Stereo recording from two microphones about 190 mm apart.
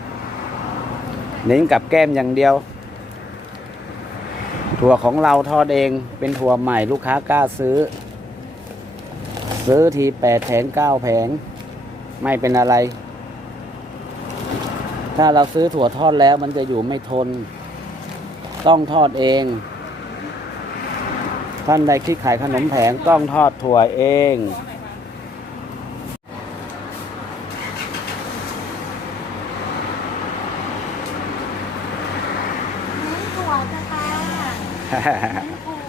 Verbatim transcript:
เน้นกับแก้มอย่างเดียวถั่วของเราทอดเองเป็นถั่วใหม่ลูกค้ากล้าซื้อซื้อทีแปดแผงเก้าแผงไม่เป็นอะไรถ้าเราซื้อถั่วทอดแล้วมันจะอยู่ไม่ทนต้องทอดเองท่านใดที่ขายขนมแผงต้องทอดถั่วเองถั่วจ้ะค่ะ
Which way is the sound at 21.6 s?
15° right (ahead or behind).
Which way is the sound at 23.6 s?
20° left (ahead or behind).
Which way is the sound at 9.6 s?
15° right (ahead or behind).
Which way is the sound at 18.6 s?
25° right (ahead or behind).